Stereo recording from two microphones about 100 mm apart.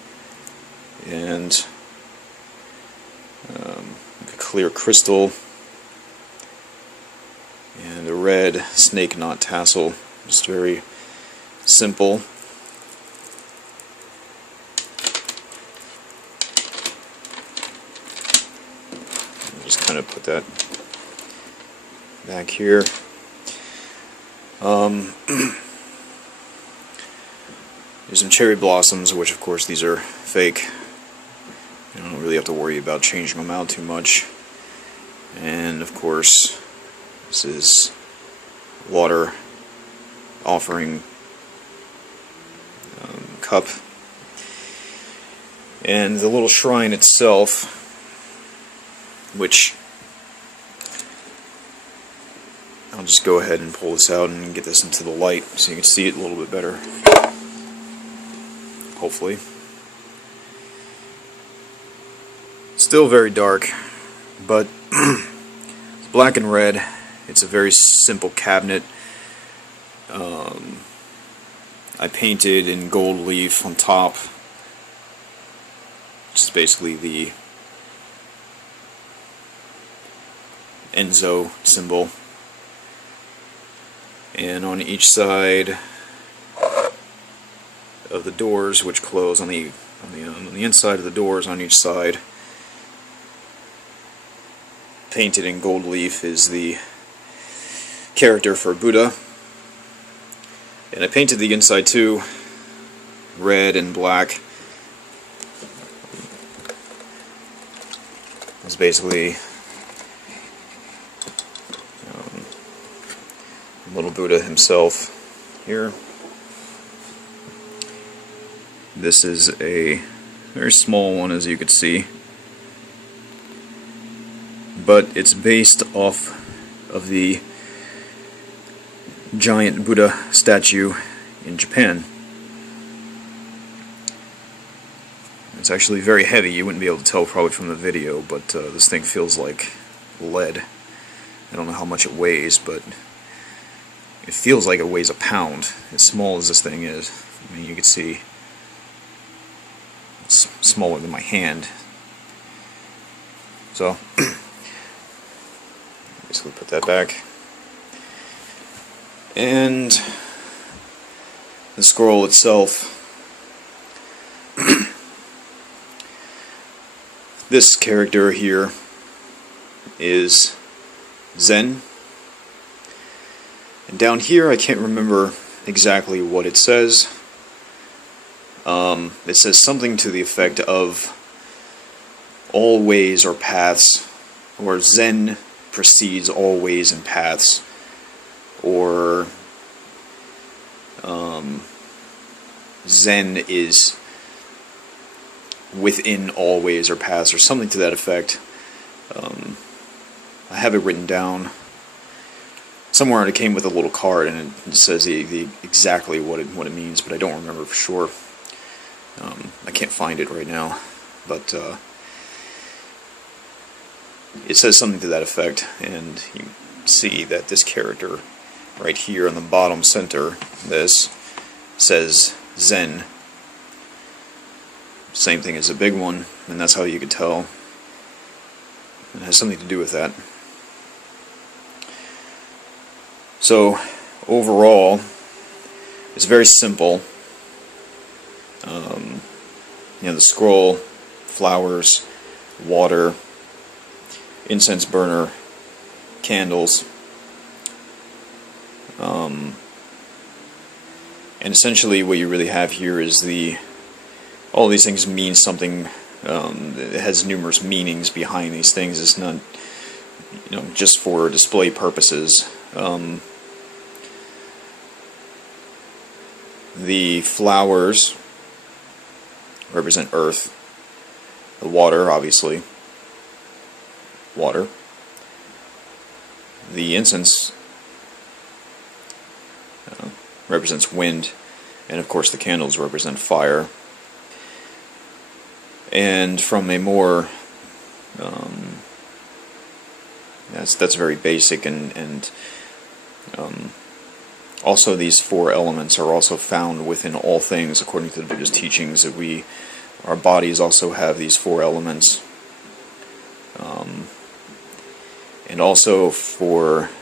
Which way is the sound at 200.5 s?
5° left (ahead or behind).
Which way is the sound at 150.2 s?
50° left (ahead or behind).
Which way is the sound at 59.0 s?
Centre (ahead or behind).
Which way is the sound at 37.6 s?
70° right (ahead or behind).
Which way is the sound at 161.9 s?
10° left (ahead or behind).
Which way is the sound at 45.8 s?
20° left (ahead or behind).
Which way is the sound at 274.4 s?
10° left (ahead or behind).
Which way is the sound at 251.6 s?
10° left (ahead or behind).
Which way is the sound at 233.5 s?
10° left (ahead or behind).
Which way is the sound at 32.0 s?
5° right (ahead or behind).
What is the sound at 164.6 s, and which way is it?
Throat clearing, 15° left (ahead or behind).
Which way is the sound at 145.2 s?
5° left (ahead or behind).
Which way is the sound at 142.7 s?
15° right (ahead or behind).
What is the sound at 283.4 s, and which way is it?
Speech, 5° left (ahead or behind).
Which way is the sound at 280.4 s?
10° left (ahead or behind).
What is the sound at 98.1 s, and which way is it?
Speech, centre (ahead or behind).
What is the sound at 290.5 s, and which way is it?
Speech, 10° left (ahead or behind).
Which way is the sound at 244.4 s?
5° left (ahead or behind).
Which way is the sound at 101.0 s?
Centre (ahead or behind).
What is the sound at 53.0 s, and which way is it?
Speech, 5° left (ahead or behind).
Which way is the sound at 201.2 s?
15° left (ahead or behind).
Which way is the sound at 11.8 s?
5° left (ahead or behind).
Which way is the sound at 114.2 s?
25° left (ahead or behind).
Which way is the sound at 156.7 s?
10° left (ahead or behind).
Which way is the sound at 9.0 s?
5° left (ahead or behind).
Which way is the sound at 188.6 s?
10° left (ahead or behind).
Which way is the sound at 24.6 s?
5° left (ahead or behind).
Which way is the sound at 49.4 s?
Centre (ahead or behind).